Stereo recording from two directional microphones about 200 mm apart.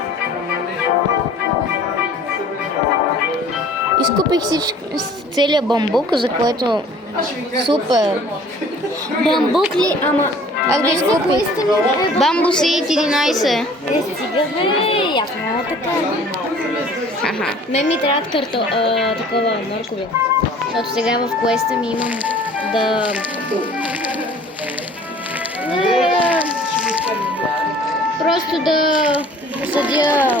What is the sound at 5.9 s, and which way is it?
A woman's voice, centre (ahead or behind).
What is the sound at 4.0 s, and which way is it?
A woman's voice, 20° right (ahead or behind).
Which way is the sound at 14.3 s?
25° left (ahead or behind).